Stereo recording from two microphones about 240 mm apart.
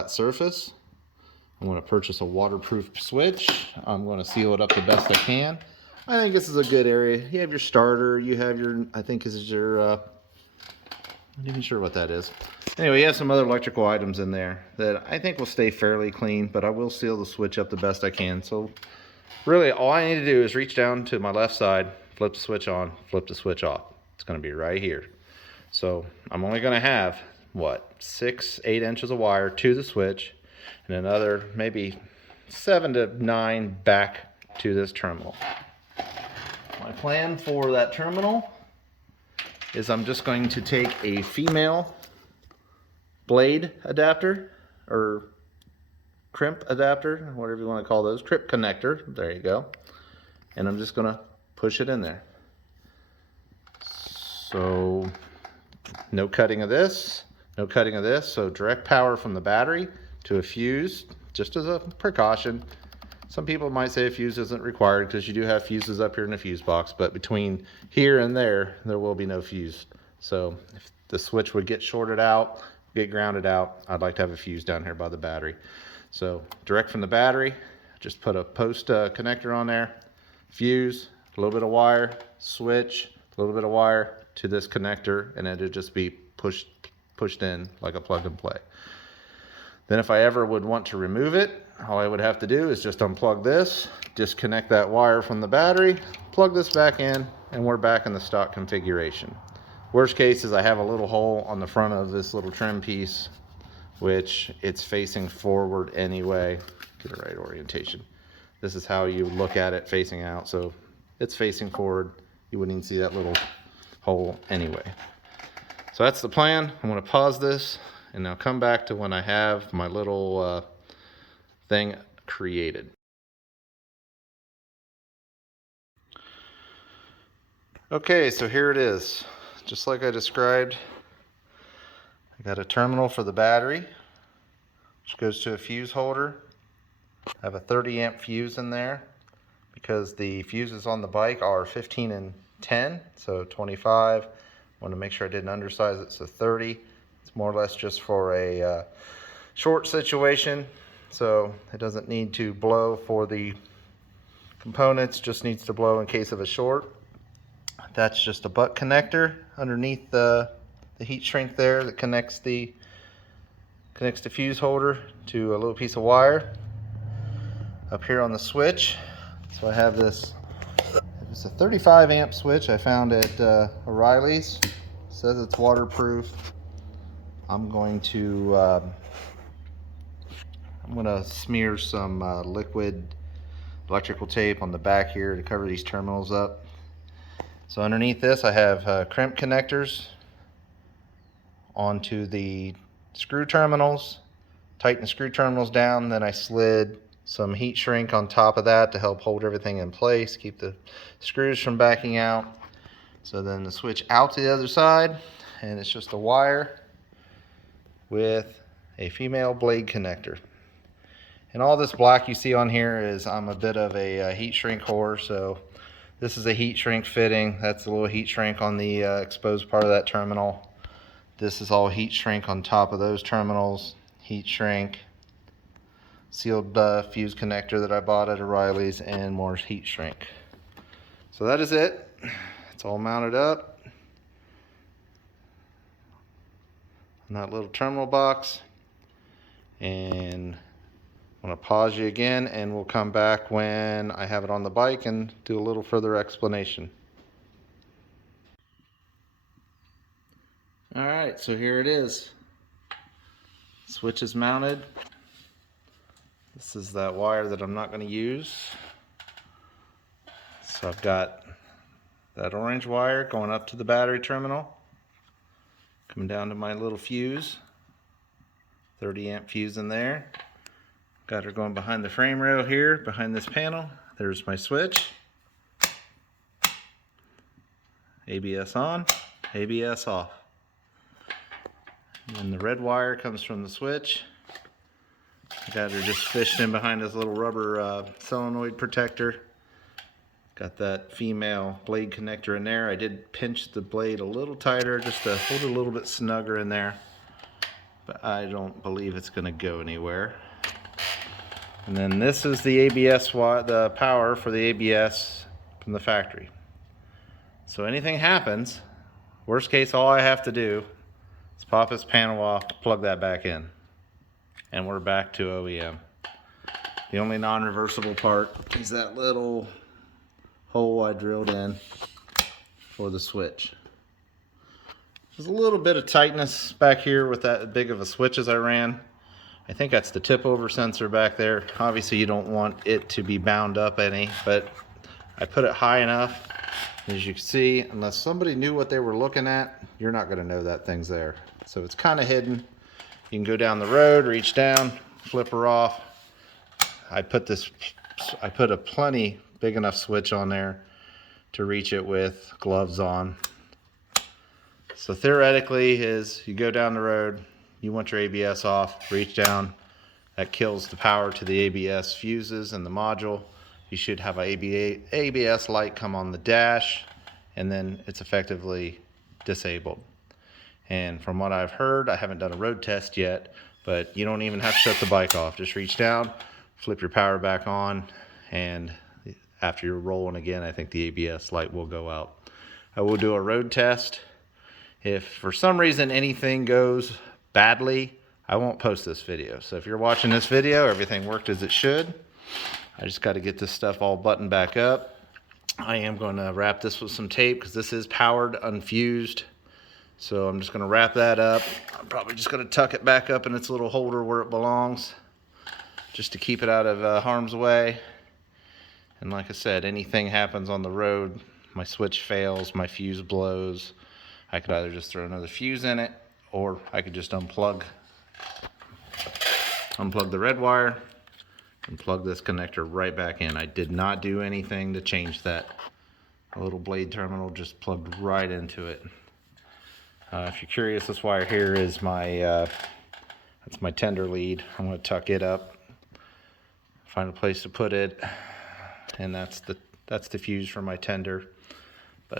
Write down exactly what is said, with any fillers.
surface. I'm going to purchase a waterproof switch. I'm going to seal it up the best I can. I think this is a good area. You have your starter, you have your, I think this is your, uh, I'm not even sure what that is. Anyway, you have some other electrical items in there that I think will stay fairly clean, but I will seal the switch up the best I can. So really all I need to do is reach down to my left side, flip the switch on, flip the switch off. It's going to be right here. So I'm only going to have, what, six, eight inches of wire to the switch, and another maybe seven to nine back to this terminal. My plan for that terminal is I'm just going to take a female blade adapter, or crimp adapter, whatever you want to call those, crimp connector, there you go, and I'm just going to push it in there. So no cutting of this, no cutting of this, so direct power from the battery to a fuse, just as a precaution. Some people might say a fuse isn't required because you do have fuses up here in the fuse box, but between here and there, there will be no fuse. So if the switch would get shorted out, get grounded out, I'd like to have a fuse down here by the battery. So direct from the battery, just put a post uh, connector on there, fuse, a little bit of wire, switch, a little bit of wire to this connector, and it'll just be pushed pushed in like a plug and play. Then if I ever would want to remove it, all I would have to do is just unplug this, disconnect that wire from the battery, plug this back in, and we're back in the stock configuration. Worst case is I have a little hole on the front of this little trim piece, which it's facing forward anyway. Get the right orientation. This is how you look at it facing out. So it's facing forward. You wouldn't even see that little hole anyway. So that's the plan. I'm going to pause this and I'll come back to when I have my little uh, thing created. Okay, so here it is. Just like I described, I got a terminal for the battery, which goes to a fuse holder. I have a thirty amp fuse in there because the fuses on the bike are fifteen and ten, so twenty-five. I want to make sure I didn't undersize it, so thirty. It's more or less just for a uh, short situation, so it doesn't need to blow for the components, just needs to blow in case of a short. That's just a butt connector underneath the, the heat shrink there that connects the connects the fuse holder to a little piece of wire up here on the switch. So I have this, it's a thirty-five amp switch I found at uh, O'Reilly's. It says it's waterproof. I'm going to uh, I'm going to smear some uh, liquid electrical tape on the back here to cover these terminals up. So underneath this I have uh, crimp connectors onto the screw terminals, tighten the screw terminals down, then I slid some heat shrink on top of that to help hold everything in place, keep the screws from backing out. So then the switch out to the other side, and it's just a wire with a female blade connector. And all this black you see on here is I'm a bit of a, a heat shrink whore, so this is a heat shrink fitting. That's a little heat shrink on the uh, exposed part of that terminal. This is all heat shrink on top of those terminals. Heat shrink, sealed uh, fuse connector that I bought at O'Reilly's, and more heat shrink. So that is it. It's all mounted up in that little terminal box. And I'm going to pause you again, and we'll come back when I have it on the bike and do a little further explanation. Alright, so here it is. Switch is mounted. This is that wire that I'm not going to use. So I've got that orange wire going up to the battery terminal, coming down to my little fuse, thirty amp fuse in there. Got her going behind the frame rail here, behind this panel. There's my switch. A B S on, A B S off. And the red wire comes from the switch. I got her just fished in behind this little rubber uh, solenoid protector. Got that female blade connector in there. I did pinch the blade a little tighter just to hold it a little bit snugger in there, but I don't believe it's going to go anywhere. And then this is the A B S, the power for the A B S from the factory. So anything happens, worst case, all I have to do is pop this panel off, plug that back in, and we're back to O E M. The only non-reversible part is that little hole I drilled in for the switch. There's a little bit of tightness back here with that big of a switch as I ran. I think that's the tip over sensor back there. Obviously you don't want it to be bound up any, but I put it high enough. As you can see, unless somebody knew what they were looking at, you're not going to know that thing's there. So it's kind of hidden. You can go down the road, reach down, flip her off. I put this, I put a plenty big enough switch on there to reach it with gloves on. So theoretically is you go down the road, you want your A B S off, reach down, that kills the power to the A B S fuses and the module. You should have a A B S light come on the dash, and then it's effectively disabled. And from what I've heard, I haven't done a road test yet, but you don't even have to shut the bike off. Just reach down, flip your power back on, and after you're rolling again, I think the A B S light will go out. I will do a road test. If for some reason anything goes badly, I won't post this video. So if you're watching this video, everything worked as it should. I just got to get this stuff all buttoned back up. I am going to wrap this with some tape because this is powered, unfused. So I'm just going to wrap that up. I'm probably just going to tuck it back up in its little holder where it belongs, just to keep it out of uh, harm's way. And like I said, anything happens on the road, my switch fails, my fuse blows, I could either just throw another fuse in it, or I could just unplug unplug the red wire and plug this connector right back in. I did not do anything to change that. A little blade terminal just plugged right into it. Uh, if you're curious, this wire here is my uh, that's my tender lead. I'm going to tuck it up, find a place to put it, and that's the that's the fuse for my tender.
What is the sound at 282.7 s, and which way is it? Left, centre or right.
Speech, centre.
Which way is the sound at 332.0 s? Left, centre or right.
Centre.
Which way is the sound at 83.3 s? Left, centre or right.
Centre.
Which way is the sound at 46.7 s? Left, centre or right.
Right.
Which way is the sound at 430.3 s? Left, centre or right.
Centre.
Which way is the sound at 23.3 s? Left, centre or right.
Centre.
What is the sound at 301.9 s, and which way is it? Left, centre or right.
Speech, centre.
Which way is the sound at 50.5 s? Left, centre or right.
Right.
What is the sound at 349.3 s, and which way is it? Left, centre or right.
Speech, centre.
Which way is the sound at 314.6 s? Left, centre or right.
Centre.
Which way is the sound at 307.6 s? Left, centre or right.
Centre.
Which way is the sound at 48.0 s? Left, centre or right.
Centre.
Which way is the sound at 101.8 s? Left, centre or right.
Centre.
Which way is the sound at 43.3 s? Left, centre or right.
Right.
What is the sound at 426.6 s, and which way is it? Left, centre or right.
Speech, centre.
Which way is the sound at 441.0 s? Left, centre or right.
Centre.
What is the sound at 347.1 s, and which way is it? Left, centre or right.
Speech, centre.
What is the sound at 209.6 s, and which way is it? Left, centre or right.
Speech, centre.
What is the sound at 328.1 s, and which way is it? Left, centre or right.
Speech, centre.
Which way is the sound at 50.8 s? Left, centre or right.
Right.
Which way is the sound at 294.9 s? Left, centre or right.
Centre.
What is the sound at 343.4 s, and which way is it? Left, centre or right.
Speech, centre.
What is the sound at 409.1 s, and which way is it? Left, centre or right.
Speech, centre.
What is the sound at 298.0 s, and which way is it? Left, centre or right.
Speech, centre.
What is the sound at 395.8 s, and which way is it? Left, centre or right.
Speech, centre.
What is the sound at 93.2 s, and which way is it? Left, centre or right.
Speech, centre.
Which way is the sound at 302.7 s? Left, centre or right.
Centre.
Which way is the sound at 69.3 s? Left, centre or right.
Centre.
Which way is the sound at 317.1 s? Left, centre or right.
Centre.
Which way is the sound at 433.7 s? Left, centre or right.
Centre.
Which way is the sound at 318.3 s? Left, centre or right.
Right.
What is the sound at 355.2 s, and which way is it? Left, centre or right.
Speech, centre.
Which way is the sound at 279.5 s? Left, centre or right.
Centre.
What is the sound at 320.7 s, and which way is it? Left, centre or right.
Speech, centre.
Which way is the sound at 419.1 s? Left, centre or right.
Left.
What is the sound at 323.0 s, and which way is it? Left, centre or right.
Speech, right.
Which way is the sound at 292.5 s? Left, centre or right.
Centre.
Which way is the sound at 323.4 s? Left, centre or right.
Right.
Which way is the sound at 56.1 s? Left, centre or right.
Centre.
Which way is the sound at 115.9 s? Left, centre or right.
Centre.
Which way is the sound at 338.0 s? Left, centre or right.
Centre.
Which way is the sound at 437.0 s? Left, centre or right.
Centre.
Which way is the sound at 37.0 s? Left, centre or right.
Centre.